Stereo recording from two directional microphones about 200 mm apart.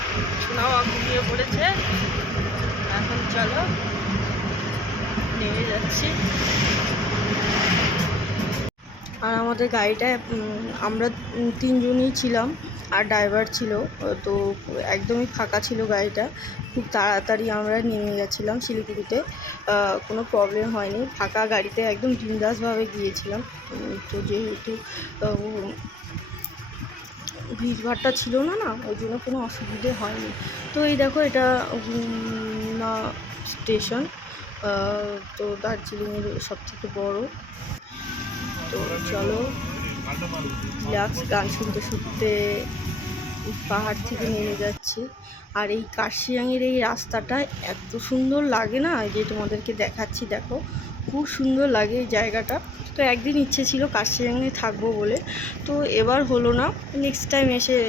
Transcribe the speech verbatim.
সোনাও ঘুমিয়ে পড়েছে। এখন চলো নেমে যাচ্ছি। আর আমাদের গাড়িটায় আমরা তিনজনই ছিলাম আর ড্রাইভার ছিল, তো একদমই ফাঁকা ছিল গাড়িটা। খুব তাড়াতাড়ি আমরা নেমে গেছিলাম শিলিগুড়িতে, কোনো প্রবলেম হয়নি, ফাঁকা গাড়িতে একদম বিন্দাসভাবে গিয়েছিলাম। তো যেহেতু ভিড়ভাড়টা ছিল না না ওই জন্য কোনো অসুবিধে হয়নি। তো এই দেখো এটা স্টেশন, তো দার্জিলিংয়ের সবথেকে বড়। তো চলো রিল্যাক্স গান শুনতে শুনতে পাহাড় থেকে নেমে যাচ্ছি। আর এই কার্শিয়াংয়ের এই রাস্তাটা এত সুন্দর লাগে না, যে তোমাদেরকে দেখাচ্ছি, দেখো খুব সুন্দর লাগে এই জায়গাটা। তো একদিন ইচ্ছে ছিল কার্শিয়াংয়ে থাকবো বলে, তো এবার হলো না, নেক্সট টাইম এসে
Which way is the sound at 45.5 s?
10° left (ahead or behind).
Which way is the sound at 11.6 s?
15° left (ahead or behind).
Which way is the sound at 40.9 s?
10° left (ahead or behind).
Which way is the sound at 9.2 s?
20° left (ahead or behind).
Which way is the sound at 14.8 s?
15° left (ahead or behind).